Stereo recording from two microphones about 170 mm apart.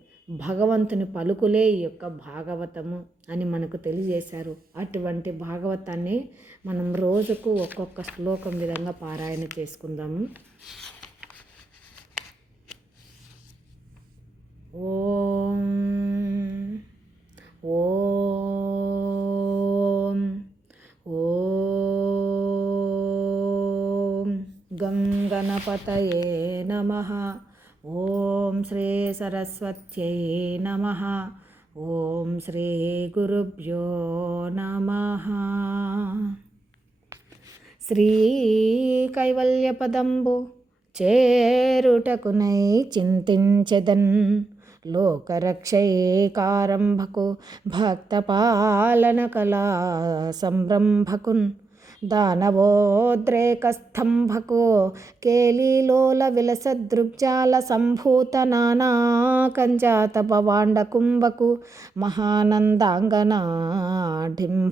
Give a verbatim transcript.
భగవంతుని పలుకులే ఈ యొక్క భాగవతము అని మనకు తెలియజేశారు. అటువంటి భాగవతాన్ని మనం రోజుకు ఒక్కొక్క శ్లోకం విధంగా పారాయణ చేసుకుందాము. ఓం ఓం ఓం గం గణపతయే నమః. ఓం శ్రీ సరస్వత్యై నమః. ఓం శ్రీ గురుభ్యో నమః. శ్రీ కైవల్యపదంబు చేరుటకునై చింతించెదన్, లోకరక్షైకారంభకు భక్త పాలన కళా సంరంభకున్, దానవోద్రేకస్తంభకు కేలీలోల విలసదృగ్జాల సంభూత నానా కంజాత భవాండ కుంభకు మహానందాంగనా ఢింభ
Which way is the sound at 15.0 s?
10° right (ahead or behind).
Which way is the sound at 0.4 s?
10° right (ahead or behind).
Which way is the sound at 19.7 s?
Centre (ahead or behind).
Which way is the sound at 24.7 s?
10° right (ahead or behind).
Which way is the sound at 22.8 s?
5° right (ahead or behind).